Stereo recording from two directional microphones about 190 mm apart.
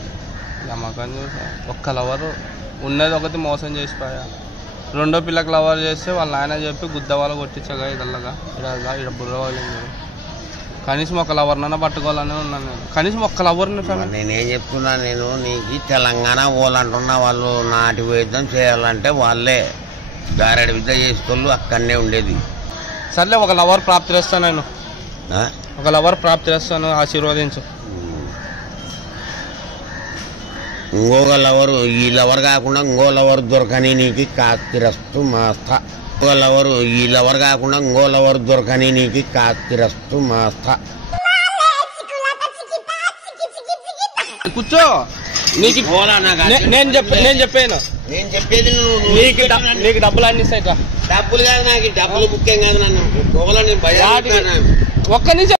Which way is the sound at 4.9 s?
Centre (ahead or behind).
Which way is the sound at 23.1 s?
15° left (ahead or behind).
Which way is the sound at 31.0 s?
70° right (ahead or behind).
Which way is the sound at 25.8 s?
15° left (ahead or behind).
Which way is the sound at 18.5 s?
70° right (ahead or behind).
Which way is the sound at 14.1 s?
70° right (ahead or behind).